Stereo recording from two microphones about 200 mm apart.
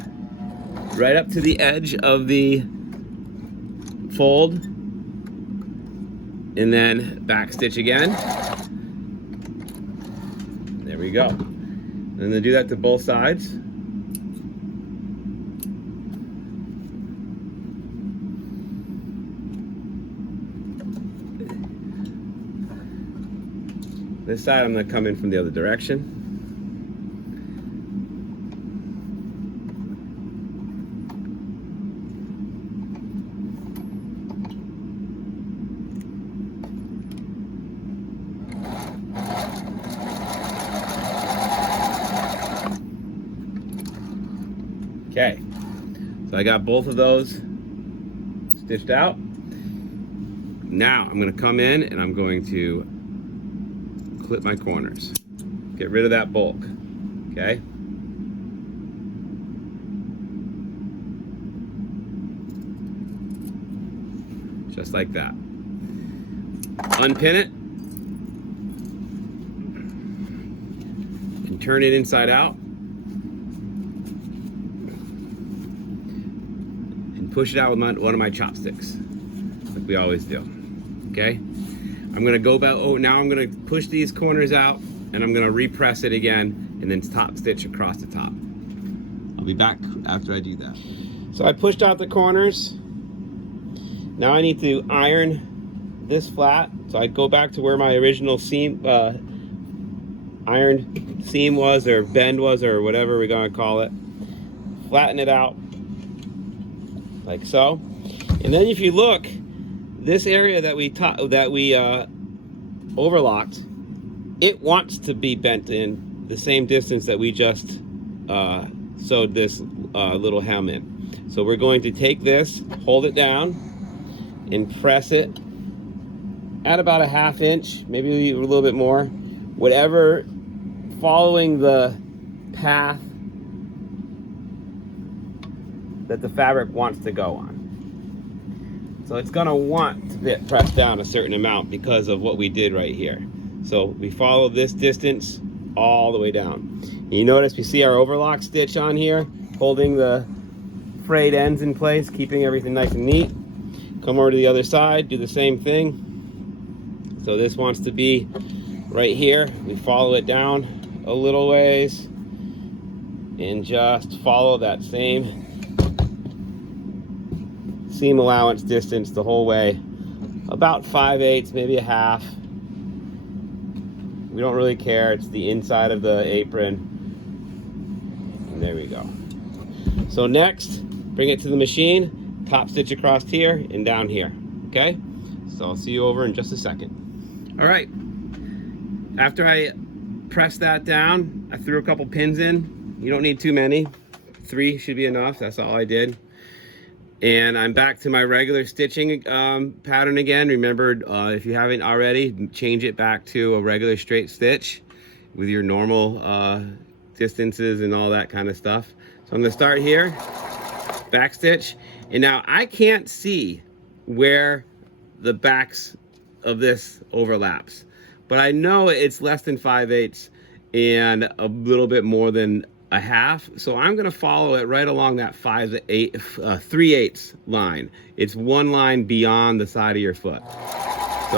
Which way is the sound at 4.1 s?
45° right (ahead or behind).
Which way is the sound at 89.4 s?
35° right (ahead or behind).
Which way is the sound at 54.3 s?
55° right (ahead or behind).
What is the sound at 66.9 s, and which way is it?
Speech, 55° right (ahead or behind).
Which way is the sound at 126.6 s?
20° right (ahead or behind).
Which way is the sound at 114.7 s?
25° right (ahead or behind).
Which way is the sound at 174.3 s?
25° right (ahead or behind).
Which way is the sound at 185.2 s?
25° right (ahead or behind).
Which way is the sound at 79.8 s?
55° right (ahead or behind).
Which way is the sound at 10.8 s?
55° right (ahead or behind).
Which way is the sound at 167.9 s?
20° right (ahead or behind).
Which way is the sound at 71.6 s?
55° right (ahead or behind).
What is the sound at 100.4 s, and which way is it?
Speech, 35° right (ahead or behind).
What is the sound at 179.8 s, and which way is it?
Vehicle, 25° right (ahead or behind).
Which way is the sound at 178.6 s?
25° right (ahead or behind).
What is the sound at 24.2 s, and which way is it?
Speech, 50° right (ahead or behind).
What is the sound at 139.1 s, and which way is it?
Speech, 5° right (ahead or behind).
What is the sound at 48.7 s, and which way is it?
Speech, 50° right (ahead or behind).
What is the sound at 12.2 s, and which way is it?
Speech, 50° right (ahead or behind).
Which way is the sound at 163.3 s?
30° right (ahead or behind).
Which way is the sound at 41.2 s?
50° left (ahead or behind).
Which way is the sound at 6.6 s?
50° right (ahead or behind).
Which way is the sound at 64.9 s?
55° right (ahead or behind).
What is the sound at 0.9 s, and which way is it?
Speech, 50° right (ahead or behind).